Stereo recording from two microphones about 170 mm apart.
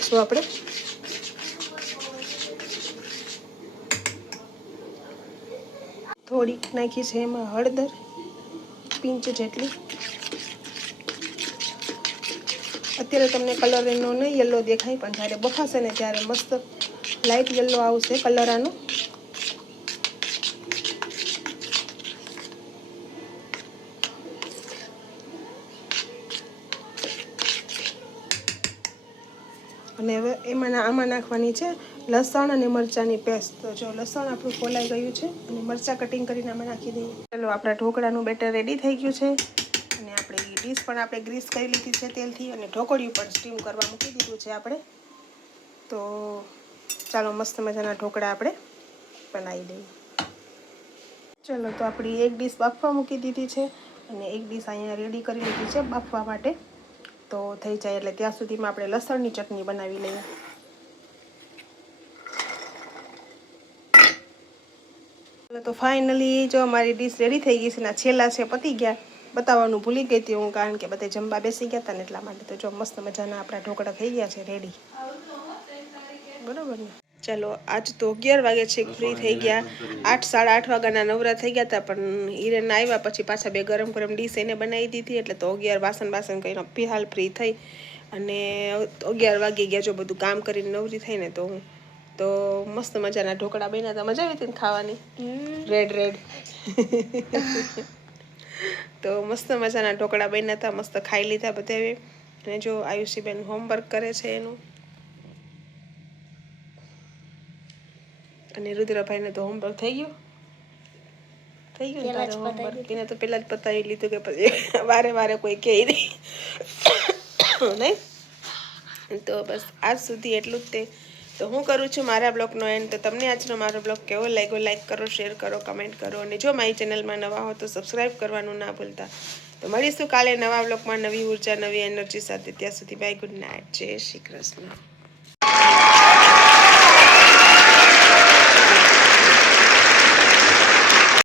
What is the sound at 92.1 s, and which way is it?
Music, centre (ahead or behind).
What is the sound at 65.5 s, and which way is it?
Speech, centre (ahead or behind).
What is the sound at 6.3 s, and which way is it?
Speech, centre (ahead or behind).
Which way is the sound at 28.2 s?
15° left (ahead or behind).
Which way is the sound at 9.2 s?
Centre (ahead or behind).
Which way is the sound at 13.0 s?
Centre (ahead or behind).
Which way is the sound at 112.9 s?
10° right (ahead or behind).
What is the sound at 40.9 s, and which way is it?
Speech, centre (ahead or behind).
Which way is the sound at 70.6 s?
Centre (ahead or behind).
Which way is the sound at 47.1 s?
5° left (ahead or behind).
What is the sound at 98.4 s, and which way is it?
Speech, 5° right (ahead or behind).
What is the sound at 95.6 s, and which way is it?
Speech, 5° right (ahead or behind).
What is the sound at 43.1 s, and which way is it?
Speech, 55° left (ahead or behind).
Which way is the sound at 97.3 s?
20° left (ahead or behind).